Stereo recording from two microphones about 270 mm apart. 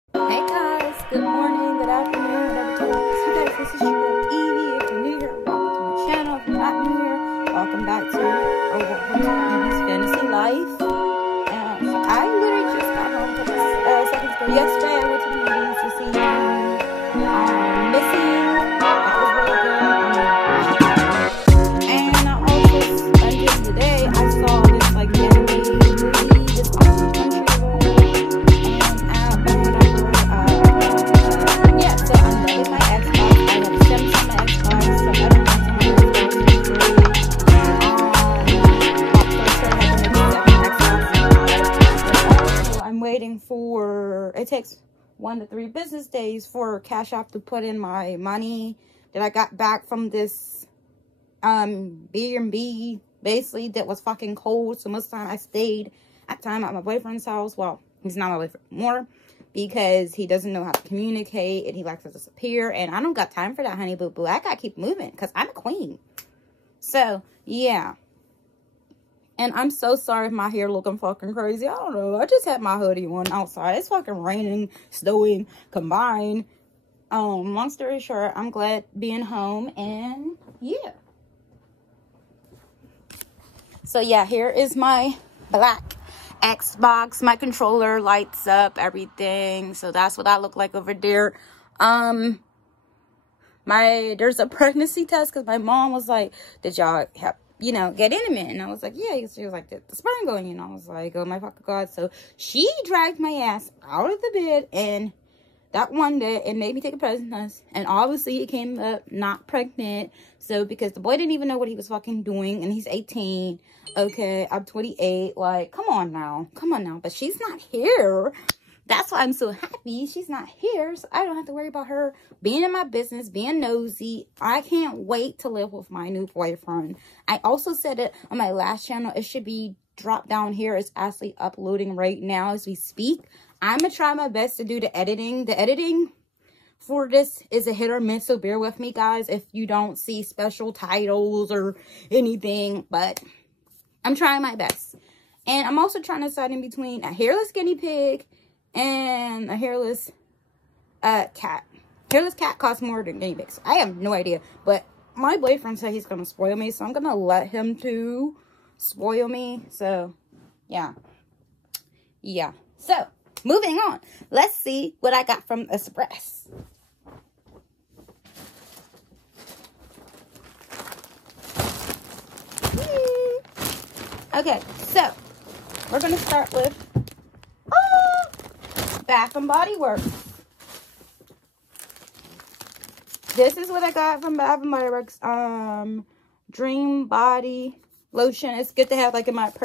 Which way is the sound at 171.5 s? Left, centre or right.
Centre.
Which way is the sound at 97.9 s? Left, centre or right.
Right.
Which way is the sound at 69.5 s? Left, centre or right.
Centre.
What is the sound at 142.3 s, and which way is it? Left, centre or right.
A woman's voice, centre.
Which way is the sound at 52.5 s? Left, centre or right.
Right.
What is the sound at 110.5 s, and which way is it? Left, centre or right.
A woman's voice, centre.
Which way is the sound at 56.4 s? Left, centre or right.
Centre.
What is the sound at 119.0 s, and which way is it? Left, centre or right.
A woman's voice, centre.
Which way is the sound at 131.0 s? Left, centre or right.
Centre.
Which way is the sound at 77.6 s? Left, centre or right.
Centre.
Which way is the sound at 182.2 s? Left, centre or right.
Centre.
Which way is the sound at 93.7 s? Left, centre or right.
Left.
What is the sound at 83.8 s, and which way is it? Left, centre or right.
A woman's voice, right.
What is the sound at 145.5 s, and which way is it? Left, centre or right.
A woman's voice, centre.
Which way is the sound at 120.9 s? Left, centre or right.
Centre.